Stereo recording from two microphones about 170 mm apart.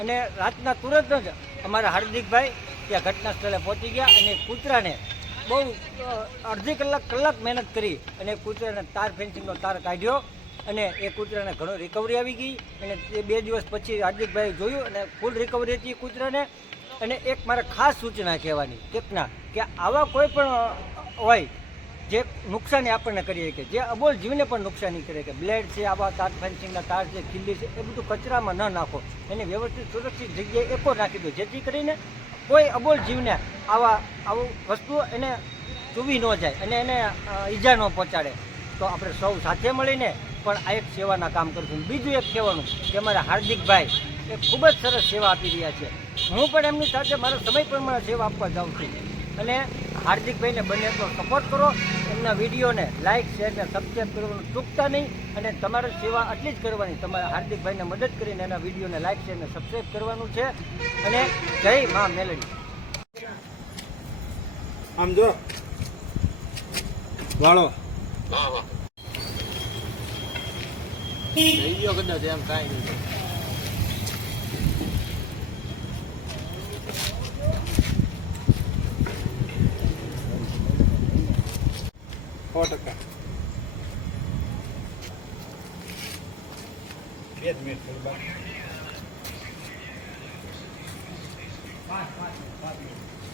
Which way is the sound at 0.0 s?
10° left (ahead or behind).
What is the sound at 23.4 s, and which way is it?
Speech, 5° left (ahead or behind).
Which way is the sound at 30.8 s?
5° left (ahead or behind).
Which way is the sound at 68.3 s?
40° left (ahead or behind).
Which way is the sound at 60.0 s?
5° left (ahead or behind).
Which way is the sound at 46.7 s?
10° left (ahead or behind).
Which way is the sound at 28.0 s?
5° left (ahead or behind).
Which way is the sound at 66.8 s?
60° left (ahead or behind).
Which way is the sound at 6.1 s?
10° left (ahead or behind).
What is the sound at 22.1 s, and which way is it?
Speech, 5° left (ahead or behind).